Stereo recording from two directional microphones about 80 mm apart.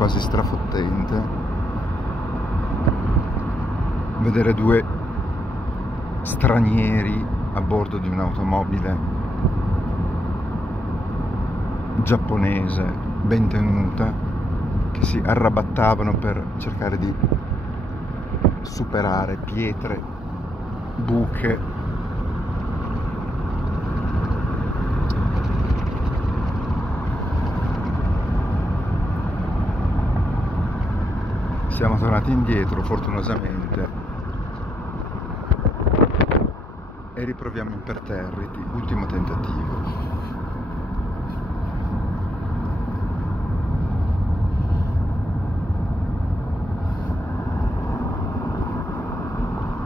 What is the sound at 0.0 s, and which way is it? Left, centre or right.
Speech, left.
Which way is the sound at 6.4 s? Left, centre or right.
Left.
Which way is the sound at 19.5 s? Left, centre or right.
Left.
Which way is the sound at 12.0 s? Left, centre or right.
Left.